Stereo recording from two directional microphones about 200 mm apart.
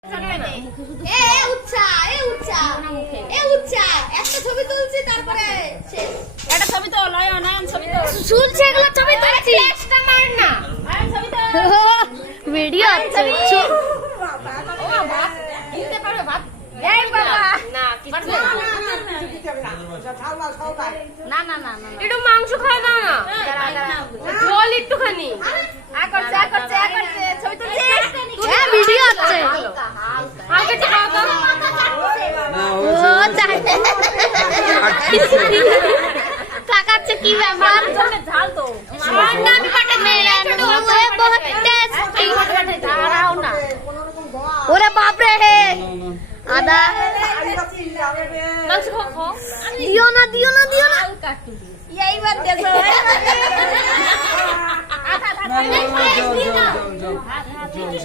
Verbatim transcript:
Video না না না একটু মাংস খাওয়া দাও না, জল একটুখানি। ভিডিও হচ্ছে কাকাচ্ছে কি ব্যাপার? ঝাল তো ওরে বাপরে হে আদা দিও না দিও না দিও না এইবার দেখো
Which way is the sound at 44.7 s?
5° left (ahead or behind).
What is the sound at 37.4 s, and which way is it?
A woman's voice, 5° right (ahead or behind).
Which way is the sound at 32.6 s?
20° left (ahead or behind).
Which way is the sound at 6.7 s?
25° left (ahead or behind).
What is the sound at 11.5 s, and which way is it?
Speech, 50° left (ahead or behind).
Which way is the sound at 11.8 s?
30° left (ahead or behind).